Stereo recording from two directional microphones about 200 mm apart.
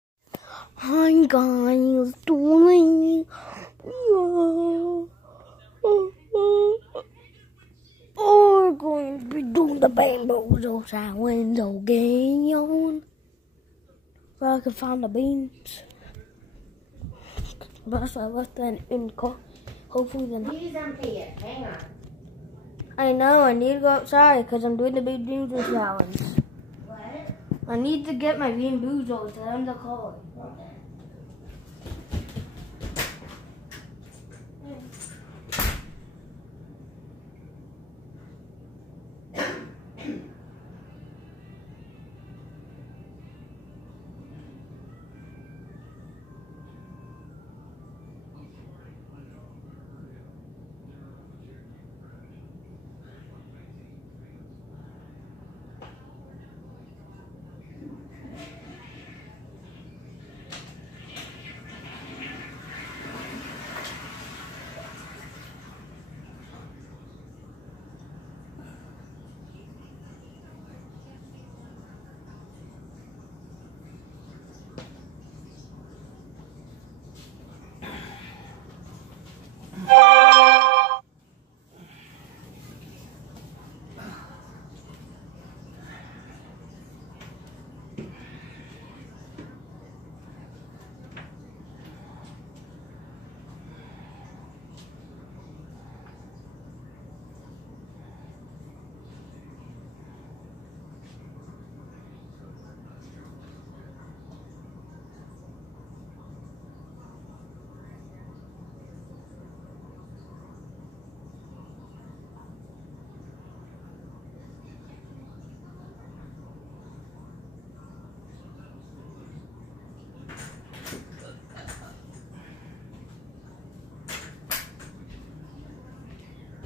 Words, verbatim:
Hi guys, doing we're going to be doing the Bamboozle challenge again. If I can find the beans. But I left that in the car. Hopefully then. Please unpay. Hang on. I know, I need to go outside because I'm doing the Bamboozle challenge. What? I need to get my Bamboozle to them to call it. Okay.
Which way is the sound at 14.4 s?
45° left (ahead or behind).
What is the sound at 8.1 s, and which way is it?
Babbling, centre (ahead or behind).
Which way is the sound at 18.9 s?
30° left (ahead or behind).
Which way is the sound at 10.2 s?
35° left (ahead or behind).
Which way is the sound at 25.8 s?
15° right (ahead or behind).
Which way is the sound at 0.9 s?
35° left (ahead or behind).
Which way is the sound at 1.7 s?
20° left (ahead or behind).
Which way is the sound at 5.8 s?
10° right (ahead or behind).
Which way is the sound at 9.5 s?
25° left (ahead or behind).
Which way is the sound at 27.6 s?
10° right (ahead or behind).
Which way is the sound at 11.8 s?
40° left (ahead or behind).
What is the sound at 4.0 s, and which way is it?
Dog, 10° right (ahead or behind).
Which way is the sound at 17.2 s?
30° left (ahead or behind).